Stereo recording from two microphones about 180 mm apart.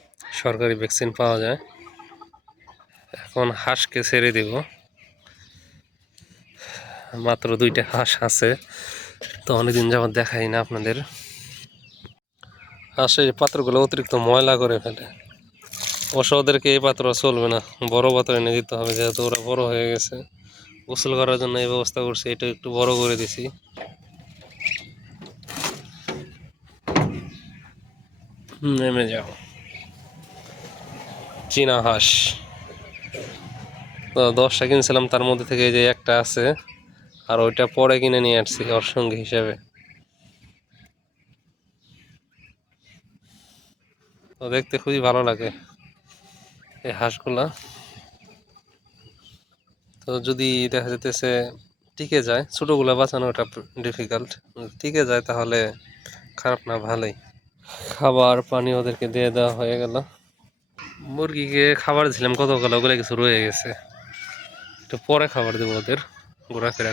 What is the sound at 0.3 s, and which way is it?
Speech, centre (ahead or behind).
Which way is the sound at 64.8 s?
5° left (ahead or behind).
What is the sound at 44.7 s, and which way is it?
Speech, centre (ahead or behind).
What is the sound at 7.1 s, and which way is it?
Speech, 10° left (ahead or behind).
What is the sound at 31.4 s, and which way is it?
Speech, 5° left (ahead or behind).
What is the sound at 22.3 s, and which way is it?
Speech, centre (ahead or behind).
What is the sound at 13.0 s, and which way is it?
Speech, 5° right (ahead or behind).